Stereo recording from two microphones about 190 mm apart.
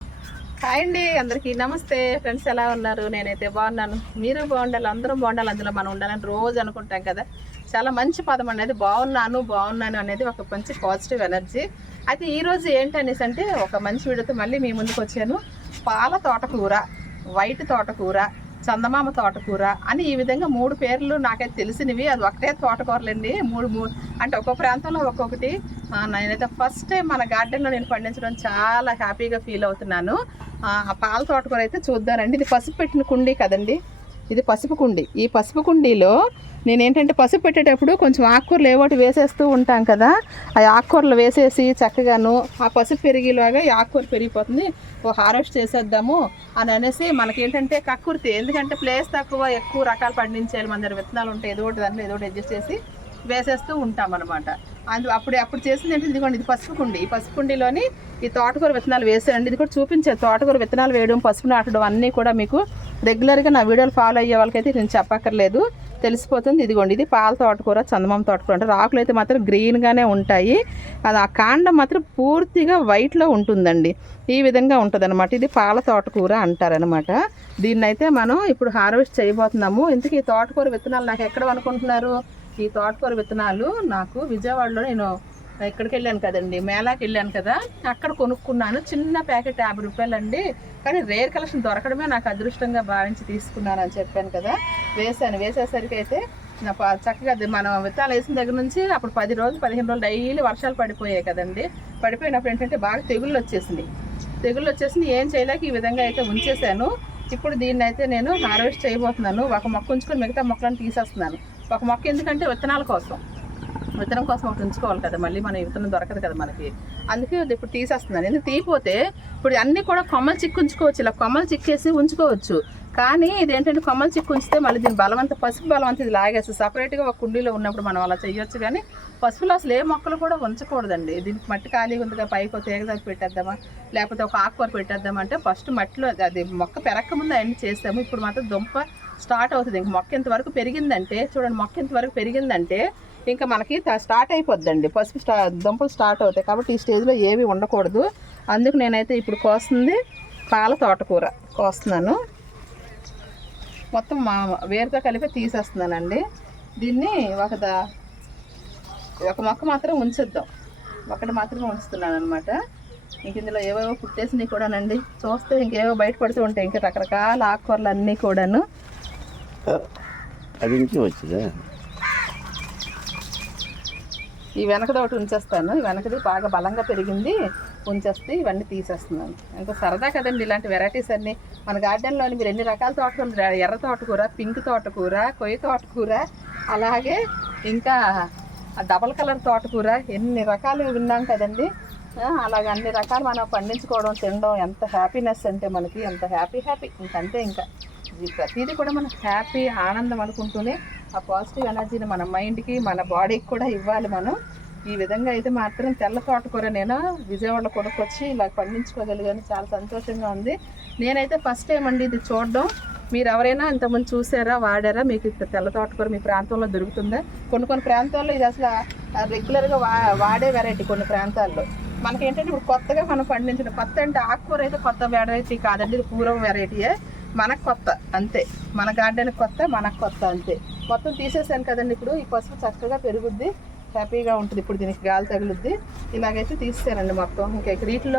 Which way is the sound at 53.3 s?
Centre (ahead or behind).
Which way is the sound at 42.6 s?
40° left (ahead or behind).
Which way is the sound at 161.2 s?
5° right (ahead or behind).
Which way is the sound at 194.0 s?
Centre (ahead or behind).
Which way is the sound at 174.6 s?
5° right (ahead or behind).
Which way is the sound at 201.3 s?
10° right (ahead or behind).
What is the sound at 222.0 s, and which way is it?
Speech, centre (ahead or behind).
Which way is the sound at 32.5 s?
5° left (ahead or behind).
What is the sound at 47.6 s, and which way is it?
Speech, 5° left (ahead or behind).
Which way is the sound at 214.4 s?
Centre (ahead or behind).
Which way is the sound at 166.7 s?
5° left (ahead or behind).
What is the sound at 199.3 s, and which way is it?
Speech, 5° right (ahead or behind).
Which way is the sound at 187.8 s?
20° right (ahead or behind).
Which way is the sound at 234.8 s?
5° left (ahead or behind).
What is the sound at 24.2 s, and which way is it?
Speech, centre (ahead or behind).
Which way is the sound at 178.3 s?
5° right (ahead or behind).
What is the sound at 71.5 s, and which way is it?
Speech, 5° left (ahead or behind).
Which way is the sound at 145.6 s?
20° left (ahead or behind).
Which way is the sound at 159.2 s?
Centre (ahead or behind).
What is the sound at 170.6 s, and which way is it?
Speech, 15° right (ahead or behind).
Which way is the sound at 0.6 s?
Centre (ahead or behind).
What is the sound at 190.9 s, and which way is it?
Speech, 5° right (ahead or behind).